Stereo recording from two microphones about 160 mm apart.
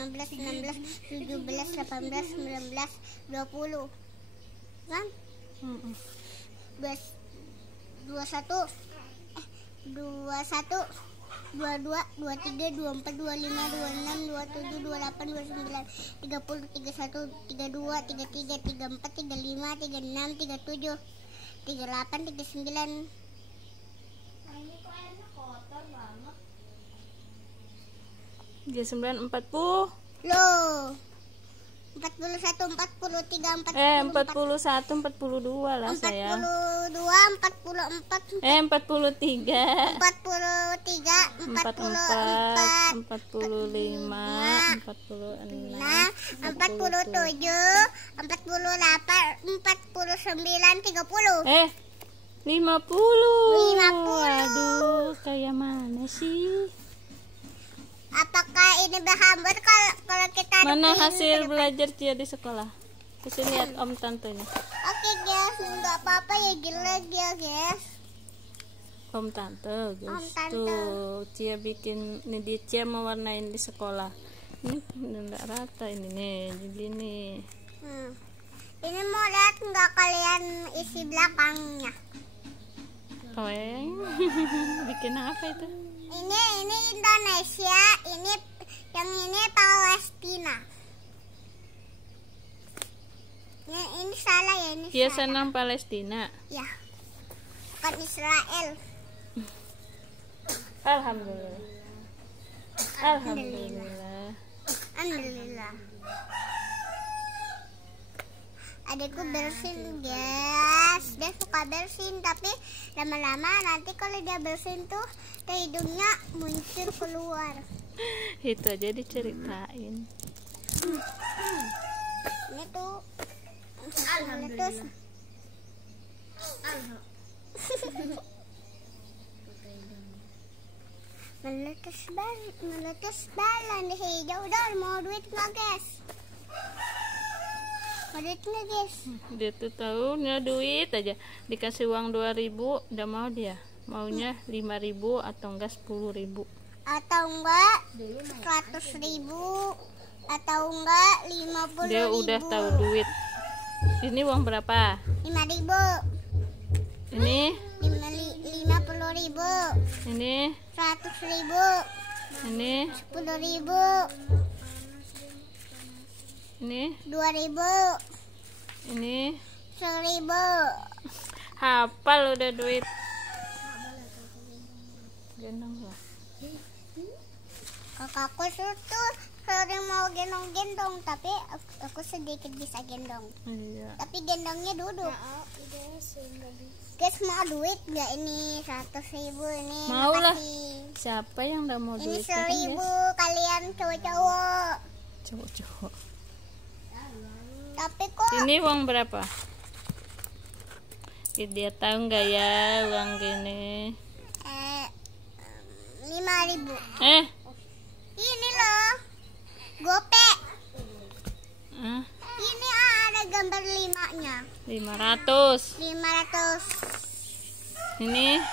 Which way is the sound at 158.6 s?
20° left (ahead or behind).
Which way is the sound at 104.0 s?
10° right (ahead or behind).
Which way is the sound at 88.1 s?
15° left (ahead or behind).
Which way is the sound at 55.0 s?
20° right (ahead or behind).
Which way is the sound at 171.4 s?
Centre (ahead or behind).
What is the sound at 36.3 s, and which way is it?
A child's voice, 10° left (ahead or behind).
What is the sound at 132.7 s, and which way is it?
A child's voice, 30° left (ahead or behind).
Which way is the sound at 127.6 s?
10° left (ahead or behind).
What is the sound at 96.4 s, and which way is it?
A child's voice, 15° left (ahead or behind).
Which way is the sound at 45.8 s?
15° left (ahead or behind).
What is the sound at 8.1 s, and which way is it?
A woman's voice, 20° left (ahead or behind).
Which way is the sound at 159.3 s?
25° left (ahead or behind).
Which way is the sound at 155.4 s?
15° left (ahead or behind).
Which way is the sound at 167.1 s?
35° left (ahead or behind).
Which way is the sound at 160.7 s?
20° left (ahead or behind).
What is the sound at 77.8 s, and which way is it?
Child singing, 5° left (ahead or behind).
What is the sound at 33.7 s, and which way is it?
Speech, 15° right (ahead or behind).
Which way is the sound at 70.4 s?
Centre (ahead or behind).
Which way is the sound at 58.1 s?
25° left (ahead or behind).